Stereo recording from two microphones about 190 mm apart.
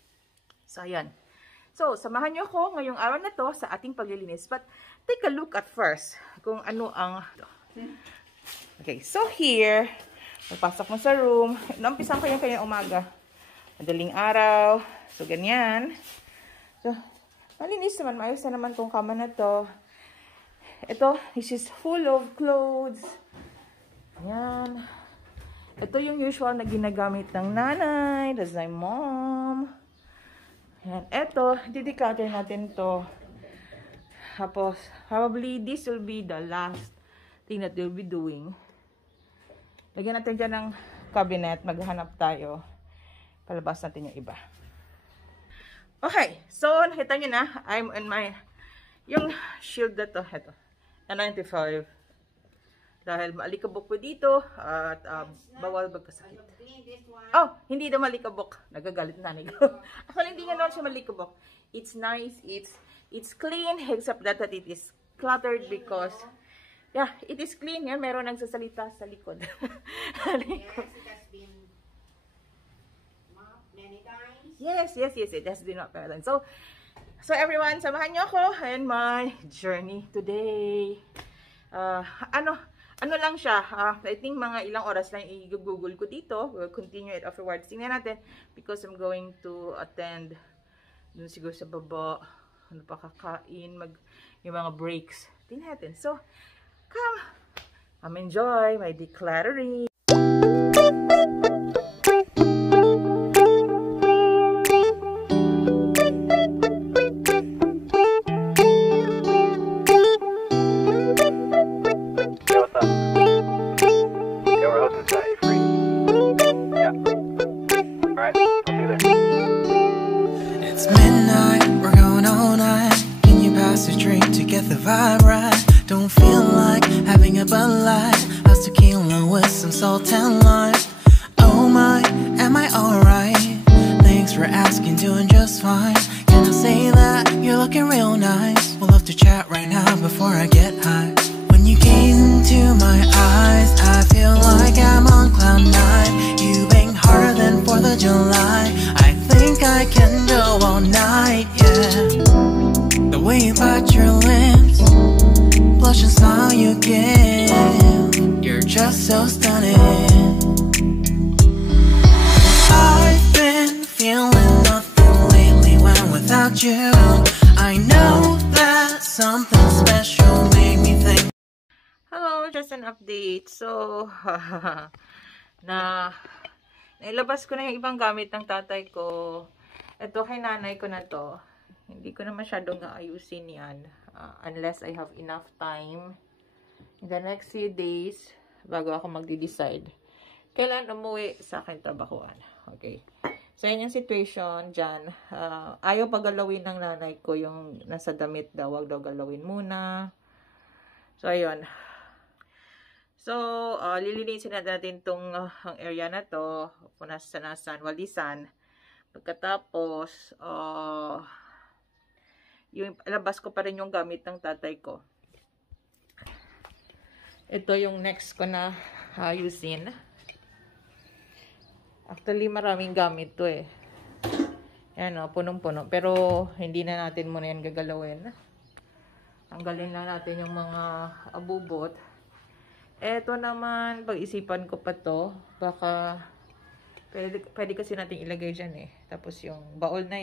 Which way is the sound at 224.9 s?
10° left (ahead or behind).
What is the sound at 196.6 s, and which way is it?
Speech, 15° right (ahead or behind).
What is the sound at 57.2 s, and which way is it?
Speech, 5° right (ahead or behind).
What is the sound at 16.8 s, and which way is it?
A woman's voice, 20° left (ahead or behind).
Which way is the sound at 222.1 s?
15° left (ahead or behind).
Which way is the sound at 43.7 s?
5° left (ahead or behind).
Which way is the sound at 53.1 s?
Centre (ahead or behind).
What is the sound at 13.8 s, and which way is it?
Speech, 10° left (ahead or behind).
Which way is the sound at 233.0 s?
10° left (ahead or behind).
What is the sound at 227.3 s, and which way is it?
Speech, 15° left (ahead or behind).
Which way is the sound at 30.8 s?
5° left (ahead or behind).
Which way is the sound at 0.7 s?
Centre (ahead or behind).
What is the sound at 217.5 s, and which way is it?
Speech, 25° left (ahead or behind).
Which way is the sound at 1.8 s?
15° left (ahead or behind).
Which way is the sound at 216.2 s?
15° right (ahead or behind).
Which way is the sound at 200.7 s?
15° right (ahead or behind).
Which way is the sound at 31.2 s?
5° right (ahead or behind).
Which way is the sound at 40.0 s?
20° left (ahead or behind).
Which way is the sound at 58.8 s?
15° left (ahead or behind).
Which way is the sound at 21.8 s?
10° left (ahead or behind).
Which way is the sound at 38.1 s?
15° left (ahead or behind).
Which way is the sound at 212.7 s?
5° left (ahead or behind).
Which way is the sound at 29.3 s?
10° left (ahead or behind).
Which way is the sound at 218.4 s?
20° left (ahead or behind).